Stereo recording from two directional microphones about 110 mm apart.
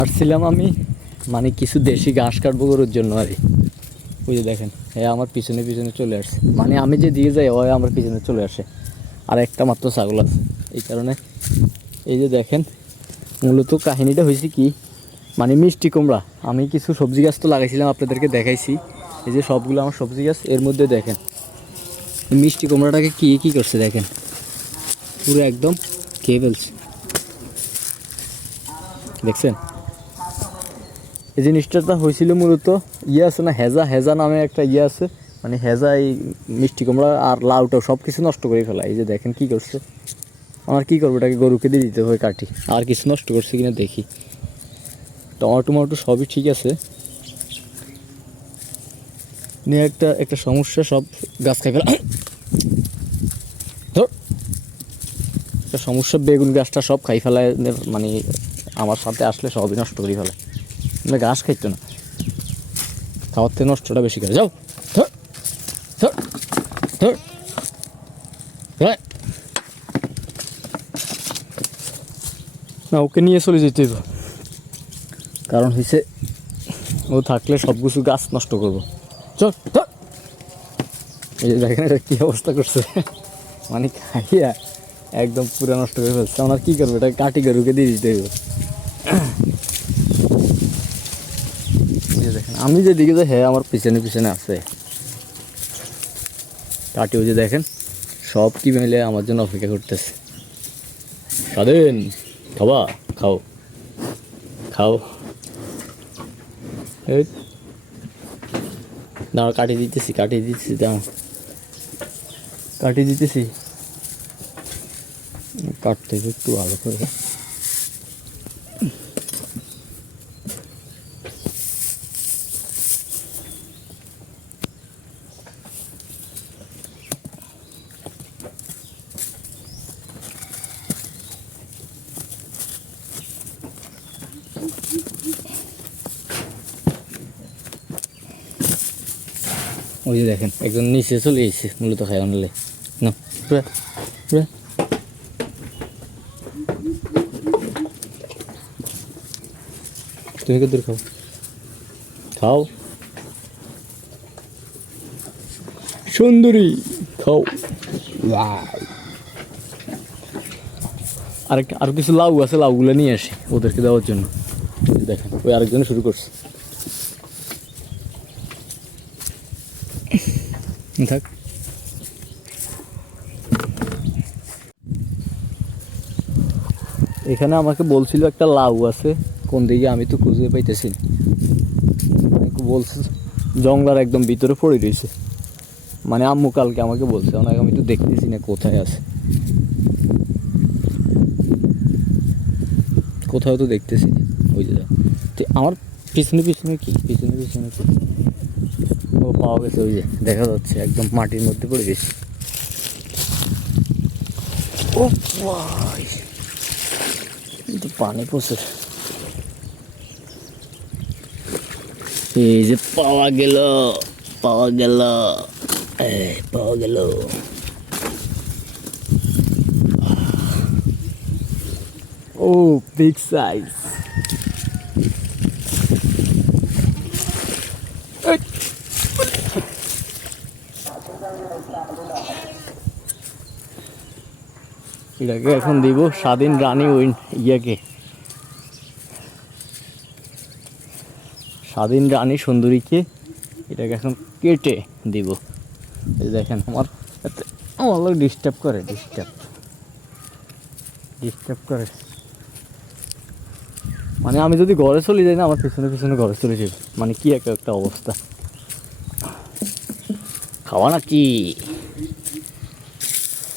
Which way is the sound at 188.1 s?
40° right (ahead or behind).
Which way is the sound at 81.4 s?
30° right (ahead or behind).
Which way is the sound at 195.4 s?
55° right (ahead or behind).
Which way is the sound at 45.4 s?
40° right (ahead or behind).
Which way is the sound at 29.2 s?
10° left (ahead or behind).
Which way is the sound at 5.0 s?
50° right (ahead or behind).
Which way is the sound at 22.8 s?
45° right (ahead or behind).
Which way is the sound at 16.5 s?
30° right (ahead or behind).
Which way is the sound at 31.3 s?
10° right (ahead or behind).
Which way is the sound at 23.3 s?
65° right (ahead or behind).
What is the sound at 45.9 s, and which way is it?
Speech, 55° right (ahead or behind).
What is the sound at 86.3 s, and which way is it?
A man's voice, 25° right (ahead or behind).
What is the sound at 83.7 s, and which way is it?
Speech, 15° right (ahead or behind).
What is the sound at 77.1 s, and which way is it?
A man's voice, 10° right (ahead or behind).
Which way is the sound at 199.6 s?
30° right (ahead or behind).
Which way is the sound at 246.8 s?
25° right (ahead or behind).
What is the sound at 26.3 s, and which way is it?
Speech, 90° right.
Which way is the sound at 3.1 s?
15° right (ahead or behind).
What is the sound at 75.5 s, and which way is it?
Speech, 5° right (ahead or behind).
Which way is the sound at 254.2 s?
25° right (ahead or behind).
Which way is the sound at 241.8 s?
20° right (ahead or behind).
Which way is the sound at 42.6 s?
70° right (ahead or behind).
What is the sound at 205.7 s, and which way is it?
Speech, 30° right (ahead or behind).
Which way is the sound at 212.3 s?
75° right (ahead or behind).